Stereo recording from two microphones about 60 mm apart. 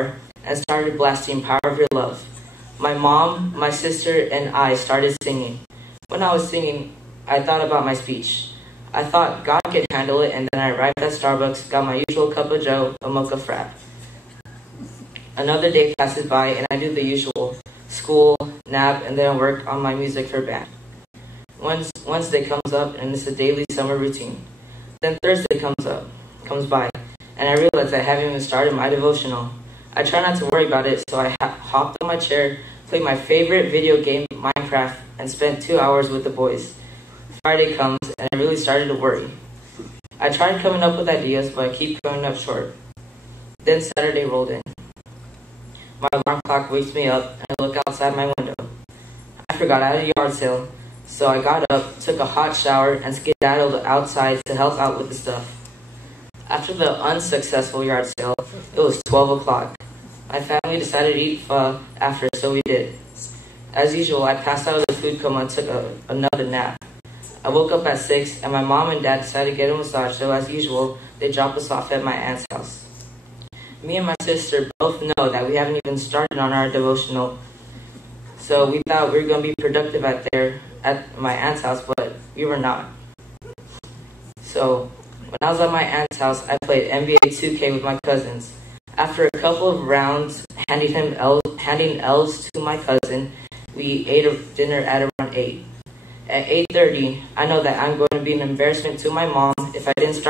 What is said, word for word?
and started blasting Power of Your Love. My mom, my sister, and I started singing. When I was singing, I thought about my speech. I thought God could handle it, and then I arrived at Starbucks, got my usual cup of joe, a mocha frap. Another day passes by, and I do the usual. School, nap, and then I work on my music for band. Wednesday comes up, and it's a daily summer routine. Then Thursday comes up, comes by, and I realize I haven't even started my devotional. I try not to worry about it, so I hopped on my chair, played my favorite video game, Minecraft, and spent two hours with the boys. Friday comes, and I really started to worry. I tried coming up with ideas, but I keep coming up short. Then Saturday rolled in. My alarm clock wakes me up, and I look outside my window. I forgot I had a yard sale, so I got up, took a hot shower, and skedaddled outside to help out with the stuff. After the unsuccessful yard sale, it was twelve o'clock. My family decided to eat pho after, so we did. As usual, I passed out of the food coma and took a, another nap. I woke up at six, and my mom and dad decided to get a massage, so as usual, they dropped us off at my aunt's house. Me and my sister both know that we haven't even started on our devotional, so we thought we were going to be productive at there at my aunt's house, but we were not. So when I was at my aunt's house, I played N B A two K with my cousins. After a couple of rounds, handing him L, handing L's to my cousin, we ate a dinner at around eight. At eight thirty, I know that I'm going to be an embarrassment to my mom if I didn't start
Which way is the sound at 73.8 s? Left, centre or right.
Right.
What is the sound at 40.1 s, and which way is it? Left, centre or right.
A man's voice, right.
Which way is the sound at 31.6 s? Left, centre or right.
Right.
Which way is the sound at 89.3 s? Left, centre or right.
Right.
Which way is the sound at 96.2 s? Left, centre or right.
Right.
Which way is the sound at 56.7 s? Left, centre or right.
Right.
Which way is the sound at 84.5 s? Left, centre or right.
Right.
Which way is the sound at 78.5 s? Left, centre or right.
Right.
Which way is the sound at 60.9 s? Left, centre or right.
Right.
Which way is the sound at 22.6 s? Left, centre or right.
Right.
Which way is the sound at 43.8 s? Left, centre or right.
Right.